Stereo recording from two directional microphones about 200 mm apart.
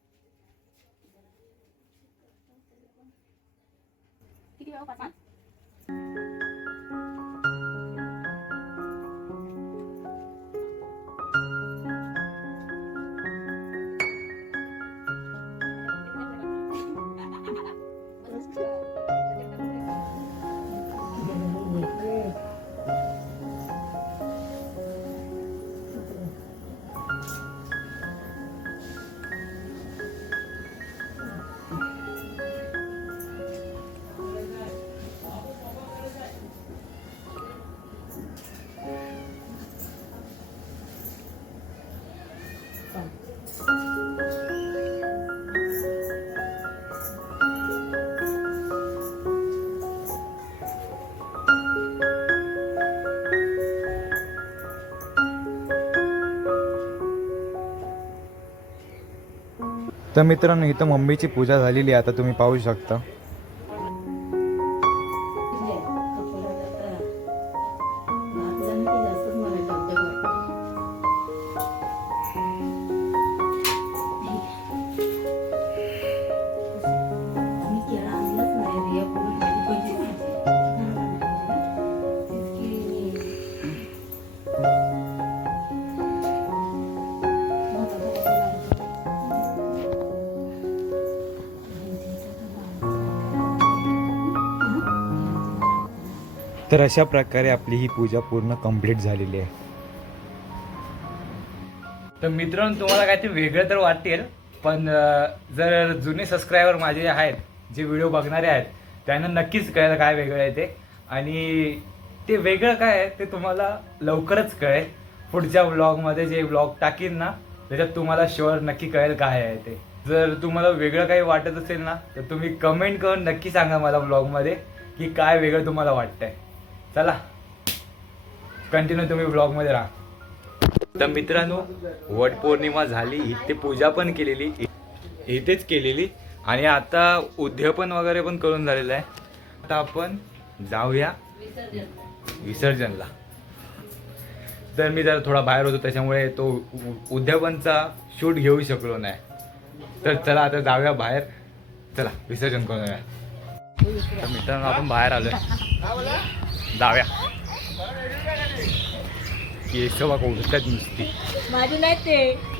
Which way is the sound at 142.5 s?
5° left (ahead or behind).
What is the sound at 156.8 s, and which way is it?
Speech, 10° left (ahead or behind).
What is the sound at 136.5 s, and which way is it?
A man's voice, 5° left (ahead or behind).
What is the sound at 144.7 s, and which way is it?
A man's voice, 10° left (ahead or behind).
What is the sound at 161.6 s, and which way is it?
A woman's voice, 55° left (ahead or behind).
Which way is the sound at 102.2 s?
5° left (ahead or behind).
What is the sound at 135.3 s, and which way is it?
Speech, 45° right (ahead or behind).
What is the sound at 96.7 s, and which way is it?
Speech, 25° right (ahead or behind).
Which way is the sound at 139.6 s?
5° left (ahead or behind).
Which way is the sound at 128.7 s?
5° left (ahead or behind).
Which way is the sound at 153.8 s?
5° left (ahead or behind).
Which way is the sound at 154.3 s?
10° left (ahead or behind).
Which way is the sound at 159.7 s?
5° left (ahead or behind).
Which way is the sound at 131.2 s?
5° left (ahead or behind).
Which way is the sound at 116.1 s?
Centre (ahead or behind).